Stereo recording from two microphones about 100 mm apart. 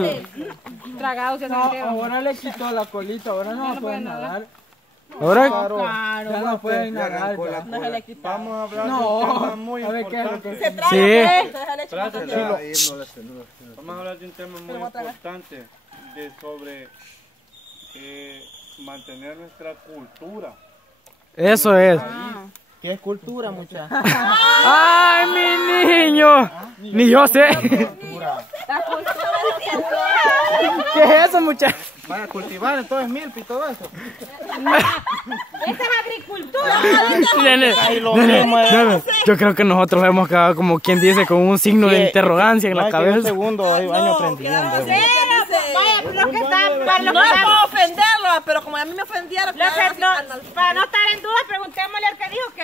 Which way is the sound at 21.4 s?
Centre (ahead or behind).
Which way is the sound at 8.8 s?
40° left (ahead or behind).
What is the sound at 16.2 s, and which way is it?
Speech, 15° right (ahead or behind).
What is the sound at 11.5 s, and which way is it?
Speech, 25° left (ahead or behind).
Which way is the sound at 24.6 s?
15° left (ahead or behind).